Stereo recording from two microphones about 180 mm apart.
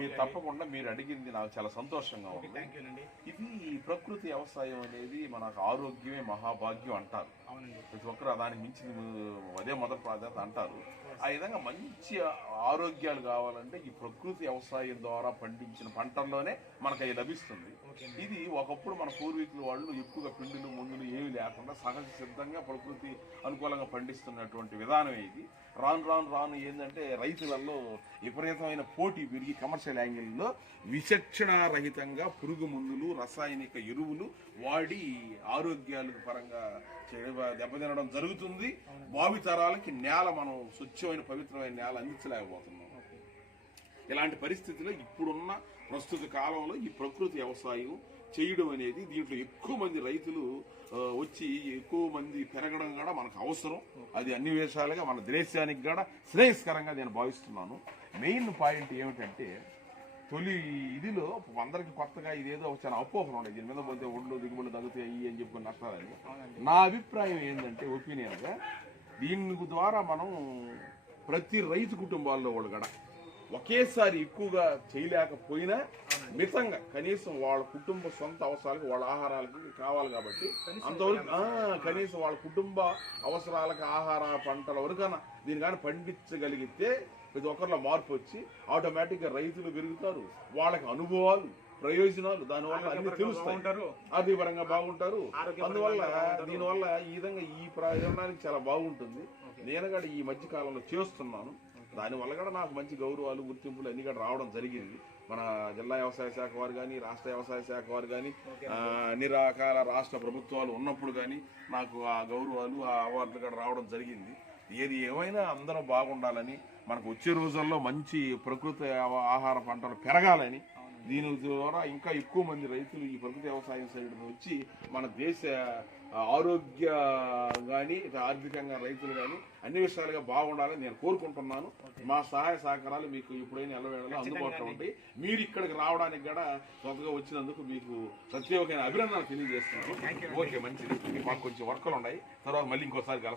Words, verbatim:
తప్పకుండా మీరు అడిగింది నాకు చాలా సంతోషంగా ఉంది. ఇది ప్రకృతి వ్యవసాయం అనేది మనకు ఆరోగ్యమే మహాభాగ్యం అంటారు. ప్రతి ఒక్కరు దానికి మించి అదే మొదటి ప్రాధాన్యత అంటారు. ఆ విధంగా మంచి ఆరోగ్యాలు కావాలంటే ఈ ప్రకృతి వ్యవసాయం ద్వారా పండించిన పంటల్లోనే మనకు అది లభిస్తుంది. ఇది ఒకప్పుడు మన పూర్వీకులు వాళ్ళు ఎక్కువగా పిండిలు మందులు ఏమి లేకుండా సహజ సిద్ధంగా ప్రకృతి అనుకూలంగా పండిస్తున్నటువంటి విధానం ఇది. రాను రాను రాను ఏంటంటే రైతులలో విపరీతమైన పోటీ పెరిగి కమర్షియల్ యాంగిల్లో విచక్షణారహితంగా పురుగు మందులు రసాయనిక ఎరువులు వాడి ఆరోగ్యాల పరంగా దెబ్బతినడం జరుగుతుంది. భావితరాలకి నేల మనం స్వచ్ఛమైన పవిత్రమైన నేల అందించలేకపోతున్నాం. ఇలాంటి పరిస్థితుల్లో ఇప్పుడున్న ప్రస్తుత కాలంలో ఈ ప్రకృతి వ్యవసాయం చేయడం అనేది దీంట్లో ఎక్కువ మంది రైతులు వచ్చి ఎక్కువ మంది పెరగడం కూడా మనకు అవసరం. అది అన్ని విషయాలుగా మన దేశానికి కూడా శ్రేయస్కరంగా నేను భావిస్తున్నాను. మెయిన్ పాయింట్ ఏమిటంటే తొలి ఇదిలో అందరికి కొత్తగా ఇదేదో చాలా అపోహలు ఉన్నాయి. దీని మీద పోతే ఒళ్ళు దిగుబడులు తగ్గుతాయి అని చెప్పుకుని నష్టాలని. నా అభిప్రాయం ఏంటంటే ఒపీనియన్గా దీని ద్వారా మనం ప్రతి రైతు కుటుంబాల్లో వాళ్ళు కూడా ఒకేసారి ఎక్కువగా చేయలేకపోయినా మితంగా కనీసం వాళ్ళ కుటుంబ సొంత అవసరాలకు వాళ్ళ ఆహారాలకి కావాలి కాబట్టి అంతవరకు కనీసం వాళ్ళ కుటుంబ అవసరాలకు ఆహార పంటల వరకైనా దీని కానీ పండించగలిగితే ప్రతి ఒక్కరిలో మార్పు వచ్చి ఆటోమేటిక్గా రైతులు పెరుగుతారు. వాళ్ళకి అనుభవాలు ప్రయోజనాలు దానివల్ల అన్ని తెలుస్తాయి. ఆర్థిక పరంగా బాగుంటారు. అందువల్ల దీనివల్ల ఈ విధంగా ఈ ప్రయోజనానికి చాలా బాగుంటుంది. నేను కూడా ఈ మధ్య కాలంలో చేస్తున్నాను. దానివల్ల కూడా నాకు మంచి గౌరవాలు గుర్తింపులు అన్ని కూడా రావడం జరిగింది. మన జిల్లా వ్యవసాయ శాఖ వారు కానీ రాష్ట్ర వ్యవసాయ శాఖ వారు కానీ అన్ని రకాల రాష్ట్ర ప్రభుత్వాలు ఉన్నప్పుడు కానీ నాకు ఆ గౌరవాలు ఆ అవార్డులు కూడా రావడం జరిగింది. ఏది ఏమైనా అందరూ బాగుండాలని మనకు వచ్చే రోజుల్లో మంచి ప్రకృతి ఆహార పంటలు పెరగాలని దీని ద్వారా ఇంకా ఎక్కువ మంది రైతులు ఈ ప్రకృతి వ్యవసాయం సైడ్ వచ్చి మన దేశ ఆరోగ్య కానీ ఆర్థికంగా రైతులు కానీ అన్ని విషయాలుగా బాగుండాలని నేను కోరుకుంటున్నాను. మా సహాయ సహకారాలు మీకు ఎప్పుడైనా ఎల్లవేళలో అందుబాటులో ఉంటాయి. మీరు ఇక్కడికి రావడానికి కూడా సొంతగా వచ్చినందుకు మీకు ప్రత్యేకమైన అభినందనలు తెలియజేస్తున్నాను. ఓకే, మంచిది. మాకు కొంచెం వర్కులు ఉన్నాయి. తర్వాత మళ్ళీ ఇంకోసారి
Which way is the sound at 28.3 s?
20° right (ahead or behind).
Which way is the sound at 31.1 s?
60° right (ahead or behind).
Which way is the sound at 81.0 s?
20° right (ahead or behind).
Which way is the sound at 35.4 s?
10° right (ahead or behind).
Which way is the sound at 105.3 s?
20° right (ahead or behind).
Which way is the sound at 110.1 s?
50° right (ahead or behind).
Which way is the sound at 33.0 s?
15° right (ahead or behind).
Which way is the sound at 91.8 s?
20° right (ahead or behind).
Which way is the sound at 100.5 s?
20° right (ahead or behind).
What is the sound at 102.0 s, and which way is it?
A man's voice, 15° right (ahead or behind).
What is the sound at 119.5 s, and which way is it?
Speech, 10° right (ahead or behind).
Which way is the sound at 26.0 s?
20° right (ahead or behind).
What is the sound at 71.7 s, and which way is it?
A man's voice, 20° right (ahead or behind).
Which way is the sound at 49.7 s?
25° right (ahead or behind).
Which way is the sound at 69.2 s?
15° right (ahead or behind).